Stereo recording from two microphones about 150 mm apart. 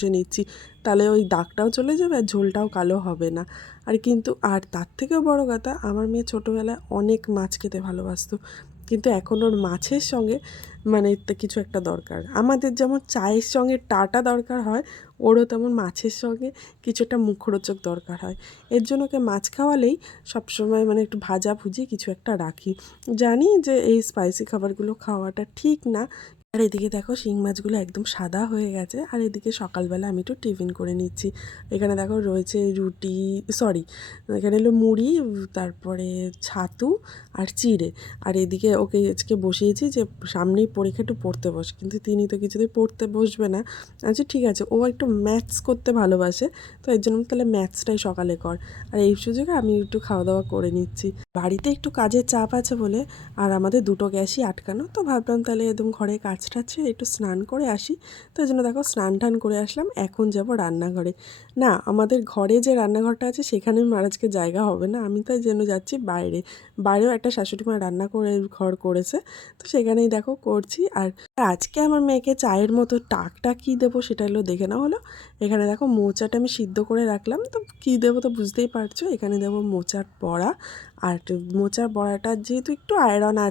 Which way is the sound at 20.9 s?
35° left (ahead or behind).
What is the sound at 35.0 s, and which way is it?
A woman's voice, 35° left (ahead or behind).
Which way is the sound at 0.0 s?
35° left (ahead or behind).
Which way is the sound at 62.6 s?
40° left (ahead or behind).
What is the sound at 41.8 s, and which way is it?
Speech, 35° left (ahead or behind).